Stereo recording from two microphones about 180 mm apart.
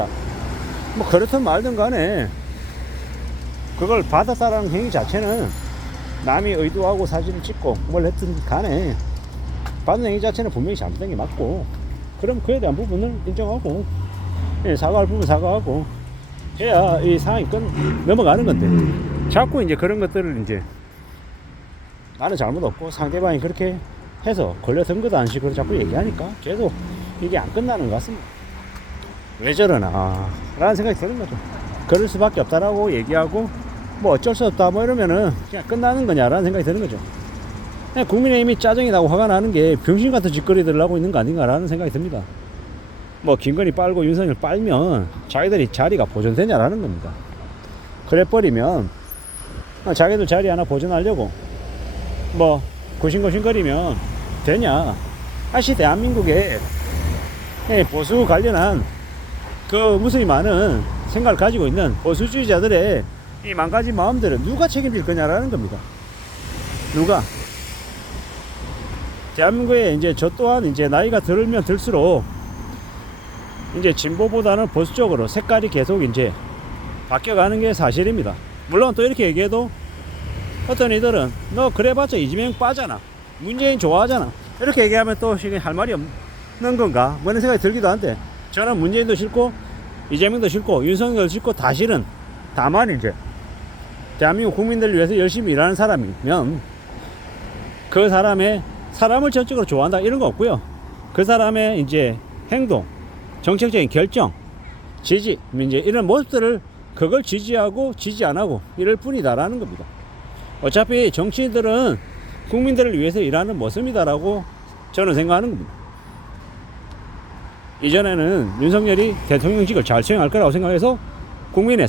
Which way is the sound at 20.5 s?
15° right (ahead or behind).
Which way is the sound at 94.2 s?
25° right (ahead or behind).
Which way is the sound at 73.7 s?
30° right (ahead or behind).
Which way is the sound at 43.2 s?
40° right (ahead or behind).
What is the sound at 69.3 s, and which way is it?
Speech, 25° right (ahead or behind).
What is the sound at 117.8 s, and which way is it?
Speech, 30° right (ahead or behind).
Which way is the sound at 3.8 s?
15° right (ahead or behind).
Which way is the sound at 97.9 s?
30° right (ahead or behind).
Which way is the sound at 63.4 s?
10° right (ahead or behind).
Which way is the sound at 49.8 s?
20° right (ahead or behind).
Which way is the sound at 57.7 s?
25° right (ahead or behind).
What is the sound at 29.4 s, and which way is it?
Speech, 25° right (ahead or behind).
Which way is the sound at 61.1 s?
25° right (ahead or behind).